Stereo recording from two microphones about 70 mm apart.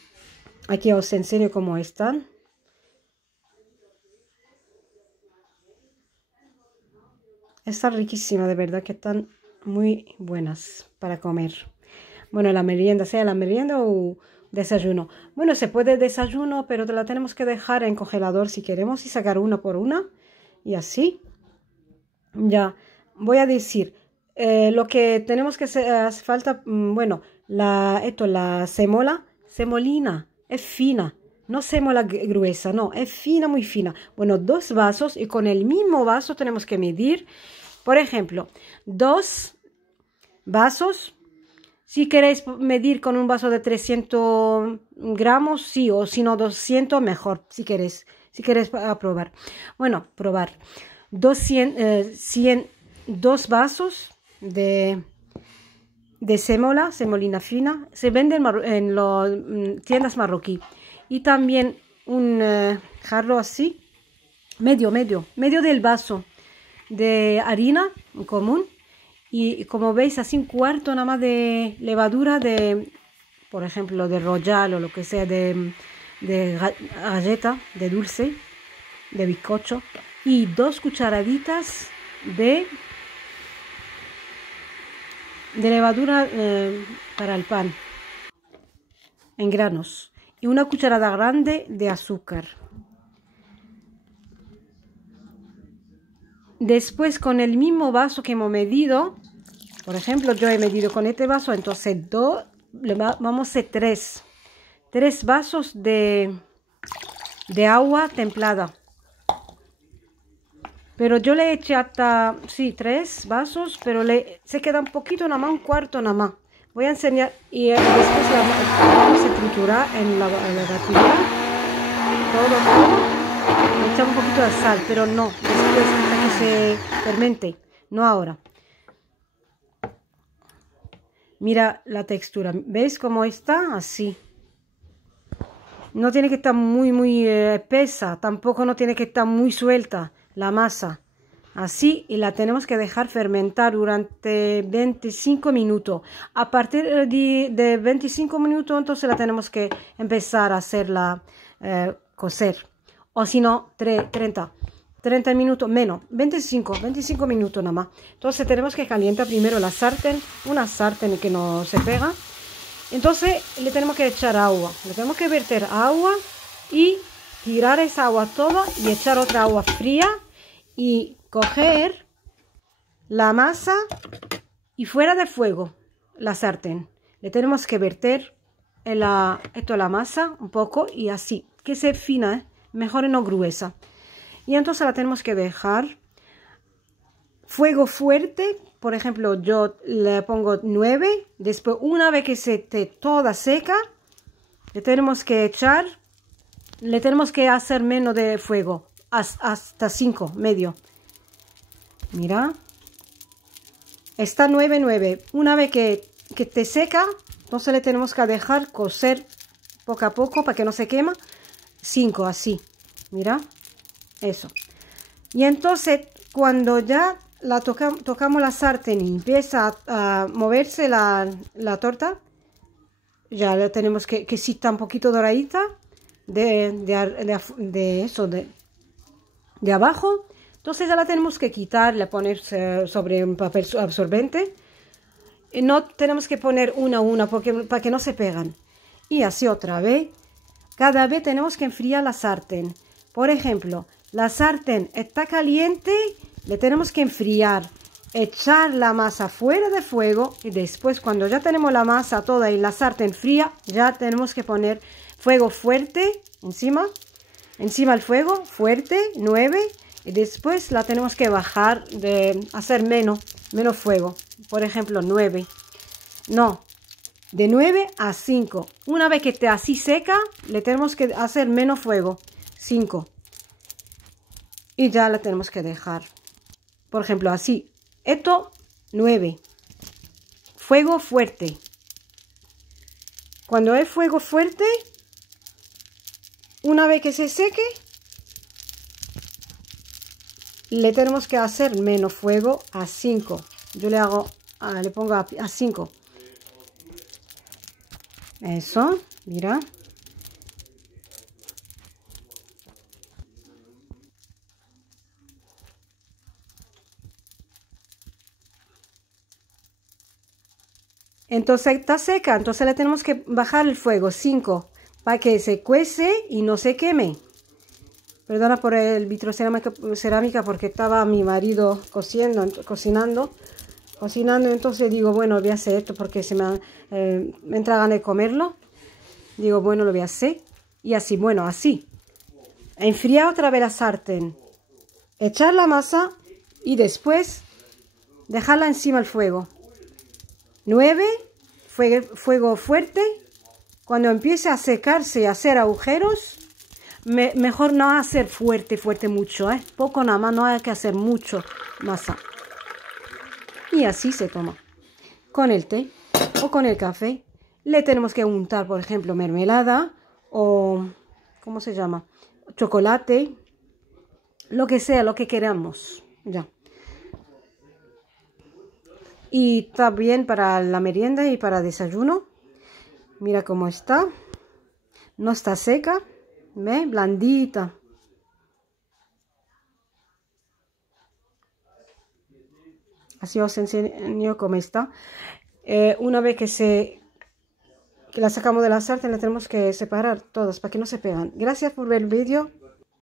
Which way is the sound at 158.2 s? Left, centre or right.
Right.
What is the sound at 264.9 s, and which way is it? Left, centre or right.
Speech, centre.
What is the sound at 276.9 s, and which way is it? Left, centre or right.
Speech, right.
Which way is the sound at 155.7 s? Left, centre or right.
Right.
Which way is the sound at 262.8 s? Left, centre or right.
Right.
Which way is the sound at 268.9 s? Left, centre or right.
Centre.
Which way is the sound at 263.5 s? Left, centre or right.
Right.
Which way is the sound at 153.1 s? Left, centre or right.
Right.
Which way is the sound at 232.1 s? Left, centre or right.
Right.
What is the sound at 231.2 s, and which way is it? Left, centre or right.
Speech, right.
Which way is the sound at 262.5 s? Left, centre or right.
Right.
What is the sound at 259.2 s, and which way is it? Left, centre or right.
Speech, right.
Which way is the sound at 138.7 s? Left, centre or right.
Right.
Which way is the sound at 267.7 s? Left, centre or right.
Right.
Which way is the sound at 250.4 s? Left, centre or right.
Right.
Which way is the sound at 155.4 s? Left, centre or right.
Right.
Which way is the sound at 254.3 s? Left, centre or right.
Right.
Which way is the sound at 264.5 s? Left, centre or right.
Right.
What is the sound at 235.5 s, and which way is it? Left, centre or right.
Speech, right.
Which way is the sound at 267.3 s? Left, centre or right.
Right.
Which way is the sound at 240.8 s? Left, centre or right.
Right.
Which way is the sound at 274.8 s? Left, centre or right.
Right.